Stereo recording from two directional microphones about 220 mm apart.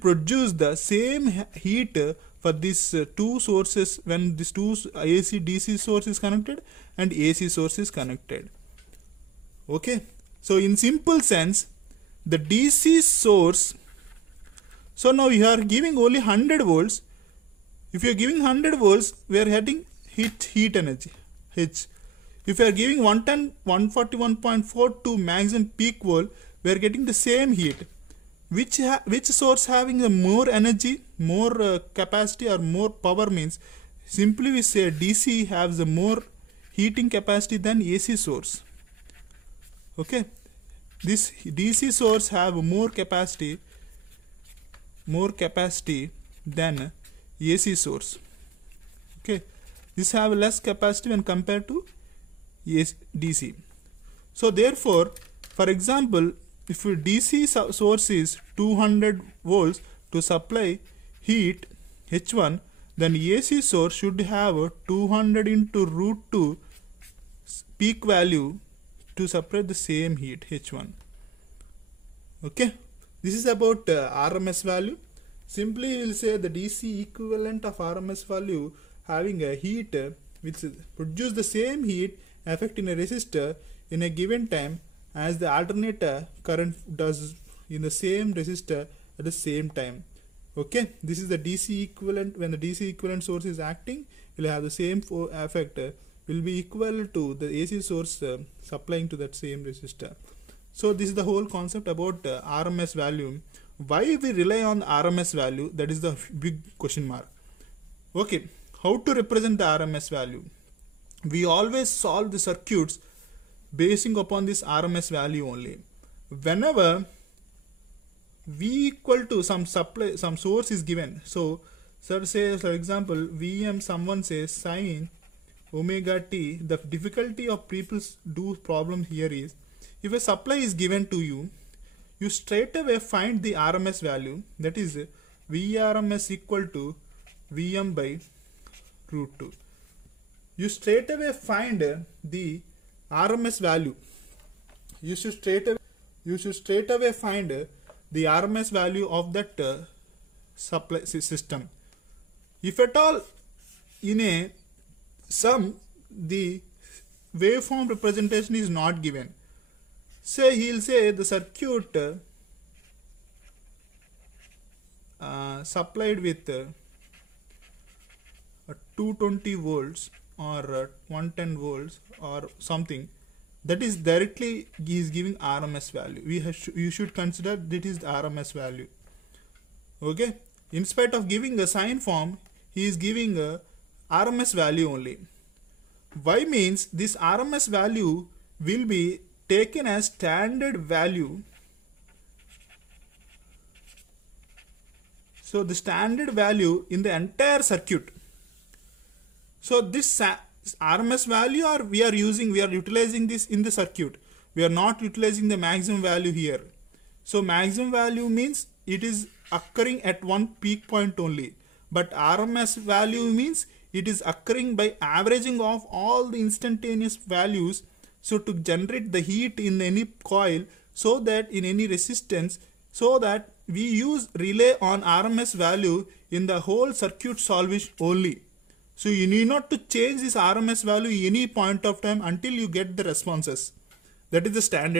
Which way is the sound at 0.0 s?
45° right (ahead or behind).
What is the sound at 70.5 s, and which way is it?
Speech, 45° right (ahead or behind).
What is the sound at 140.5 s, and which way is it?
A man's voice, 45° right (ahead or behind).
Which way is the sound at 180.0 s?
40° right (ahead or behind).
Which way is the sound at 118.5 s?
45° right (ahead or behind).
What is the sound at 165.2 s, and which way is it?
Speech, 45° right (ahead or behind).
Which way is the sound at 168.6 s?
40° right (ahead or behind).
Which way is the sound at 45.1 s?
45° right (ahead or behind).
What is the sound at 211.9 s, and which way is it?
A man's voice, 35° right (ahead or behind).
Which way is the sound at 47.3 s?
45° right (ahead or behind).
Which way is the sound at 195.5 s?
40° right (ahead or behind).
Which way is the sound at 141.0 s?
40° right (ahead or behind).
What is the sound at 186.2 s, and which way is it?
Speech, 40° right (ahead or behind).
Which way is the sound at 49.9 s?
45° right (ahead or behind).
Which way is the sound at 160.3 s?
45° right (ahead or behind).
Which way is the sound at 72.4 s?
40° right (ahead or behind).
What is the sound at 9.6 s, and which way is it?
A man's voice, 35° right (ahead or behind).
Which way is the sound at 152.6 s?
40° right (ahead or behind).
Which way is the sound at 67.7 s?
40° right (ahead or behind).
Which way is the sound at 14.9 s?
45° right (ahead or behind).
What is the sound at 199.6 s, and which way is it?
Speech, 40° right (ahead or behind).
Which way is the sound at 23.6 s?
45° right (ahead or behind).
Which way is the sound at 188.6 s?
40° right (ahead or behind).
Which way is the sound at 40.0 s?
45° right (ahead or behind).